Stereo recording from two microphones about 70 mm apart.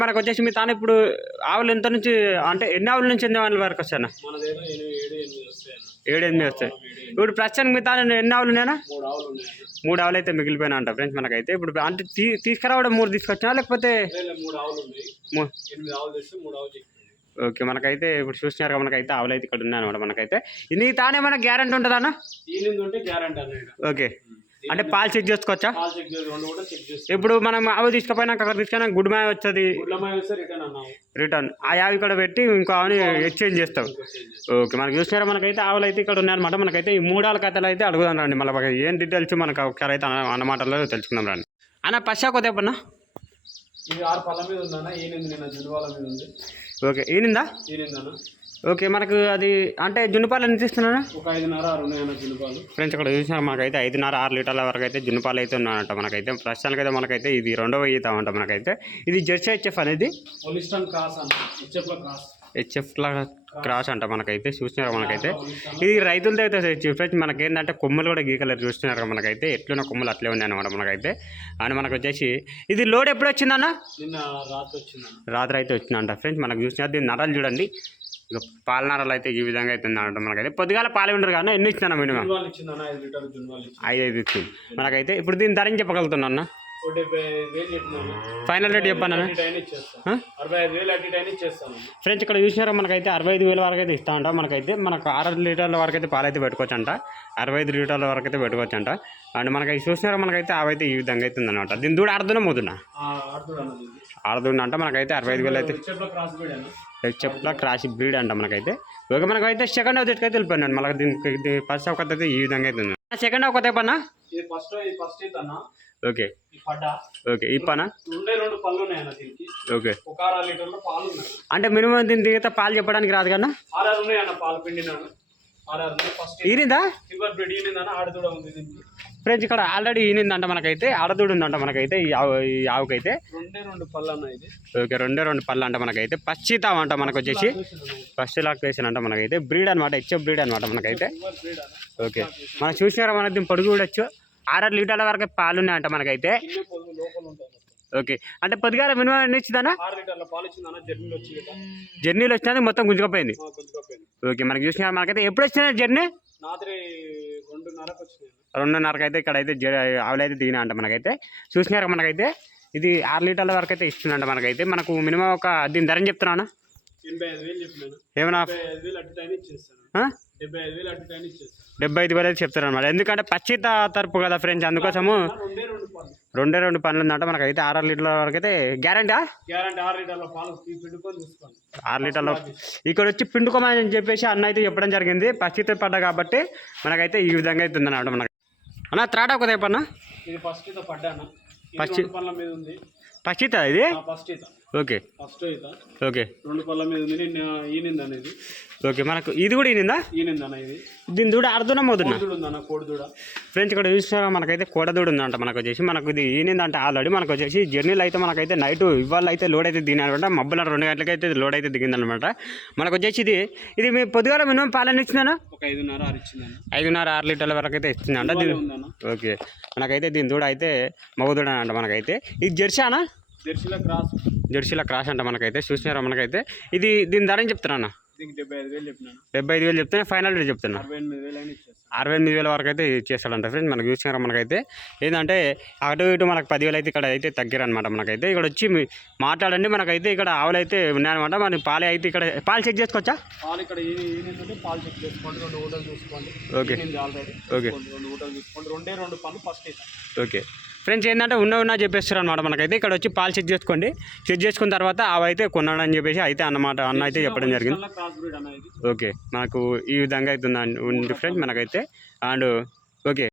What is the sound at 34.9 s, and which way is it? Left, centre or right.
A man's voice, left.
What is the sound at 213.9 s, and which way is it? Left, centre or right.
A man's voice, left.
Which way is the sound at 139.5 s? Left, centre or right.
Left.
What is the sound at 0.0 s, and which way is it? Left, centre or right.
Speech, left.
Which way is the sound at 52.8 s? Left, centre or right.
Centre.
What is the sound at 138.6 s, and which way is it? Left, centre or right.
A man's voice, left.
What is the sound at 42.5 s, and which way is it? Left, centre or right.
A man's voice, centre.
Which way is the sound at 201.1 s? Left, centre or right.
Left.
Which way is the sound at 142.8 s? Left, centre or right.
Left.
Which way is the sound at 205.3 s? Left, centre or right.
Centre.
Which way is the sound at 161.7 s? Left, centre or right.
Centre.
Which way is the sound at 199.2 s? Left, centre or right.
Left.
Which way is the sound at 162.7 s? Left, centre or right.
Left.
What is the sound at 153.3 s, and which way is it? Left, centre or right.
A man's voice, left.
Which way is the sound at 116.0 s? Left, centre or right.
Left.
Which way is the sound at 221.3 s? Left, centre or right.
Left.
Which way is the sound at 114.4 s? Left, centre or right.
Left.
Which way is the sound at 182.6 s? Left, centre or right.
Left.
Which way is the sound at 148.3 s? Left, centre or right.
Left.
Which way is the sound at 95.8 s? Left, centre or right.
Left.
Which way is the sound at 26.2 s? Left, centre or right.
Left.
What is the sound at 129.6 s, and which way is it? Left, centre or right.
Speech, centre.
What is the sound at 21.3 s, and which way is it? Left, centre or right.
Speech, left.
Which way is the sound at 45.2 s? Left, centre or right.
Right.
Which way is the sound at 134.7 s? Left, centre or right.
Left.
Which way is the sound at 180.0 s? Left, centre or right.
Left.